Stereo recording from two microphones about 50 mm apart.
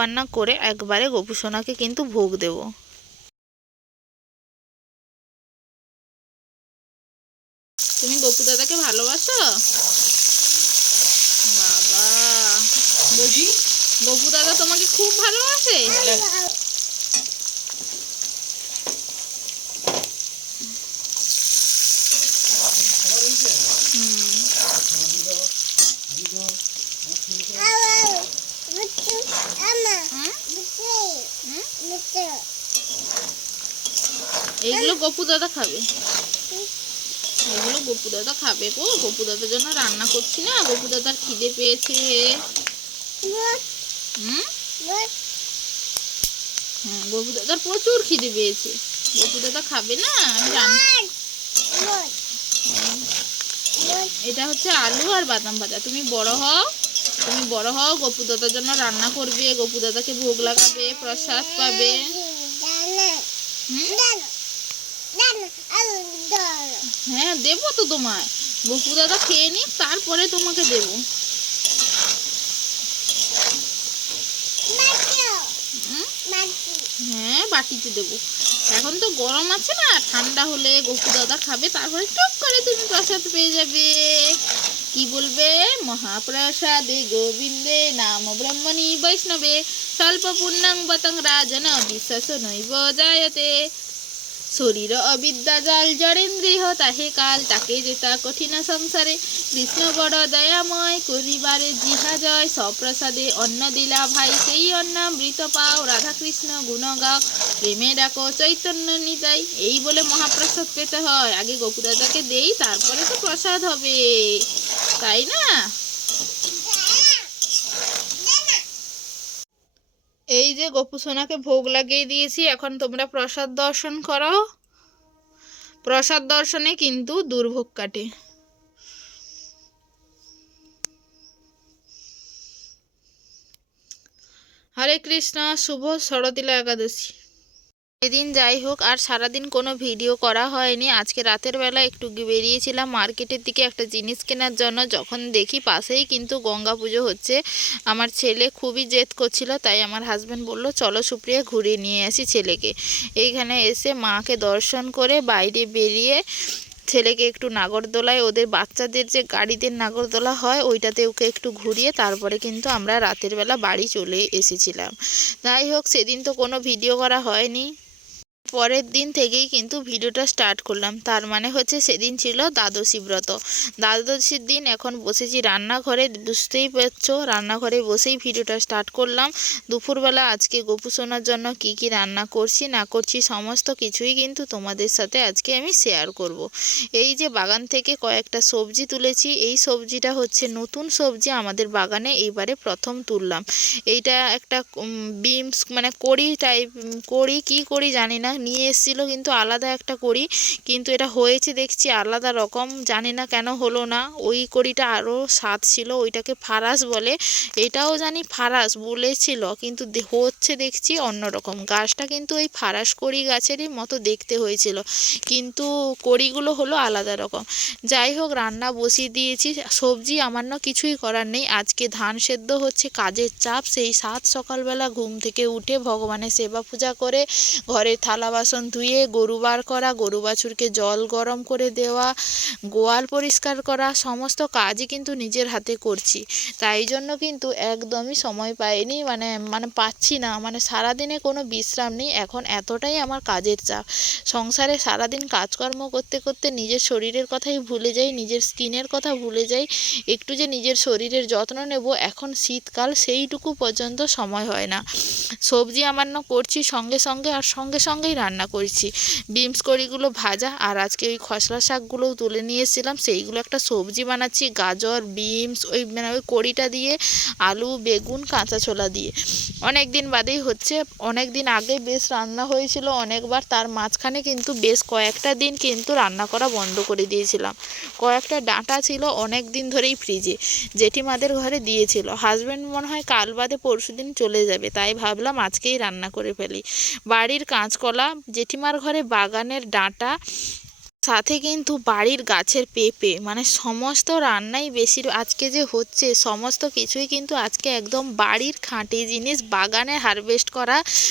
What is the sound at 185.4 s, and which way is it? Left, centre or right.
Speech, right.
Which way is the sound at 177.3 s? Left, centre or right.
Right.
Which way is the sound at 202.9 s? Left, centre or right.
Right.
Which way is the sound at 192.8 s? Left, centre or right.
Centre.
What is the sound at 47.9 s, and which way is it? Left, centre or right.
Speech, centre.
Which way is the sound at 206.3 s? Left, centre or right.
Right.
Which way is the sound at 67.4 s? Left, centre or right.
Centre.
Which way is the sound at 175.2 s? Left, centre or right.
Right.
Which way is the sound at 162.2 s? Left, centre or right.
Right.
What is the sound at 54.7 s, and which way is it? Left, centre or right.
Speech, centre.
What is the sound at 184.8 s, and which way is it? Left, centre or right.
Speech, right.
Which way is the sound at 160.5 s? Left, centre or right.
Right.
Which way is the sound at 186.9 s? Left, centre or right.
Right.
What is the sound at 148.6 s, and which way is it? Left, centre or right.
Speech, centre.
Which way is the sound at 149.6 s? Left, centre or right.
Right.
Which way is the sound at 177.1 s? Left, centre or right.
Right.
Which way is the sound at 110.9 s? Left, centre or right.
Right.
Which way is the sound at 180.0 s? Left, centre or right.
Right.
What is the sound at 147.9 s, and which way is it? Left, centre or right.
Speech, right.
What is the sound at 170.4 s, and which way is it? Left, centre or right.
Speech, right.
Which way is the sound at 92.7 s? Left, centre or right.
Centre.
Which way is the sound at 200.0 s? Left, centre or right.
Right.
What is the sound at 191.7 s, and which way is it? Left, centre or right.
Speech, right.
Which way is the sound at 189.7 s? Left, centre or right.
Right.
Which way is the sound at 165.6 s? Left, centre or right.
Right.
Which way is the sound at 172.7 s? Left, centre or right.
Right.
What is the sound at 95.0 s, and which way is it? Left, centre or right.
Speech, right.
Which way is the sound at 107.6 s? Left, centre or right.
Right.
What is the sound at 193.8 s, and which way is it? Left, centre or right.
Speech, right.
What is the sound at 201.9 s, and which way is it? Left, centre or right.
Speech, right.